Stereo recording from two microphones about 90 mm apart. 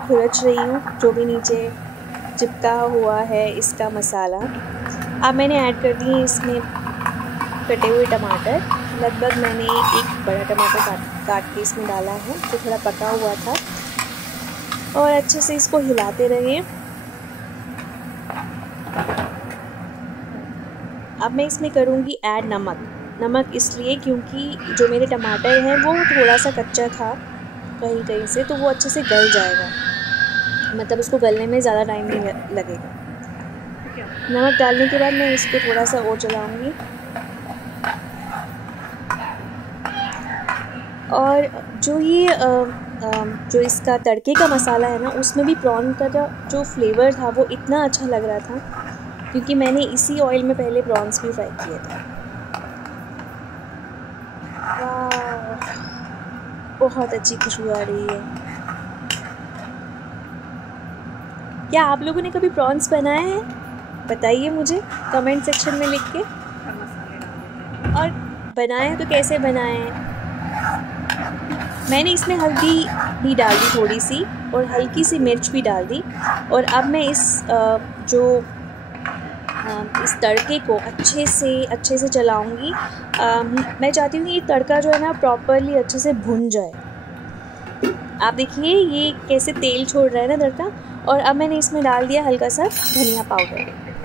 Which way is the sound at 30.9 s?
5° right (ahead or behind).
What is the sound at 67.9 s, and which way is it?
Speech, 5° right (ahead or behind).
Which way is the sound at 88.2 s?
15° right (ahead or behind).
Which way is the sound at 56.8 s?
15° right (ahead or behind).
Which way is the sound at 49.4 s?
10° right (ahead or behind).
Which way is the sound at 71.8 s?
5° right (ahead or behind).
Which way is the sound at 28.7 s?
15° right (ahead or behind).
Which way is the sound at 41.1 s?
10° right (ahead or behind).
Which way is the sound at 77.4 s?
10° right (ahead or behind).